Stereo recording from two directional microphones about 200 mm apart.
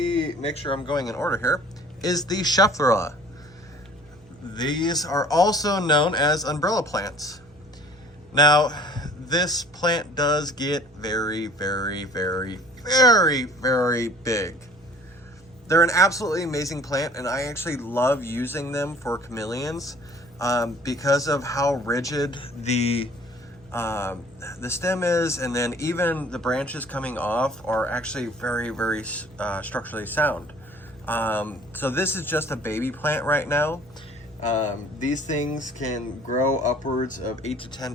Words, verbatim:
Make sure I'm going in order here, is the Schefflera. These are also known as umbrella plants. Now, this plant does get very, very, very, very, very big. They're an absolutely amazing plant, and I actually love using them for chameleons um, because of how rigid the um, the stem is, and then even the branches coming off are actually very, very uh, structurally sound. Um, so this is just a baby plant right now. Um, these things can grow upwards of eight to ten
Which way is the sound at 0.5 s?
30° left (ahead or behind).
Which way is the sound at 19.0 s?
15° left (ahead or behind).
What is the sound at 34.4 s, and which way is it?
Speech, 35° left (ahead or behind).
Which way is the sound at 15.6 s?
15° left (ahead or behind).